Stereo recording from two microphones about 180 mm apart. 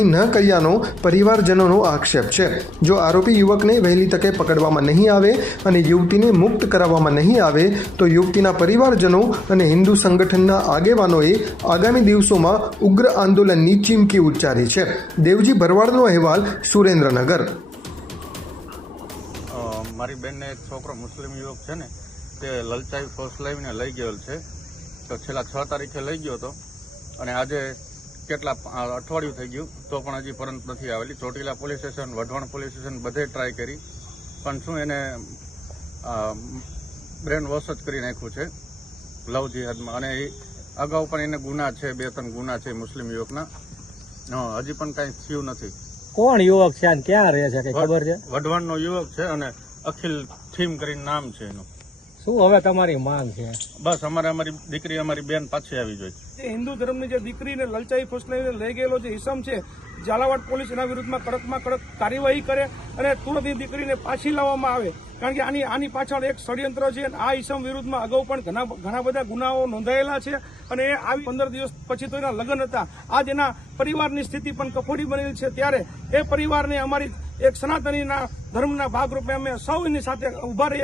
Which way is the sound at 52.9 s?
65° left (ahead or behind).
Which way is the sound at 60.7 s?
5° left (ahead or behind).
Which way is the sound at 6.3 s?
Centre (ahead or behind).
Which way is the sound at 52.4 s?
50° left (ahead or behind).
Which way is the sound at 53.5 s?
Centre (ahead or behind).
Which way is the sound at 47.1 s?
35° left (ahead or behind).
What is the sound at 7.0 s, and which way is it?
Speech, 15° left (ahead or behind).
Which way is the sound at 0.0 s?
15° left (ahead or behind).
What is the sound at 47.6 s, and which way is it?
Speech, centre (ahead or behind).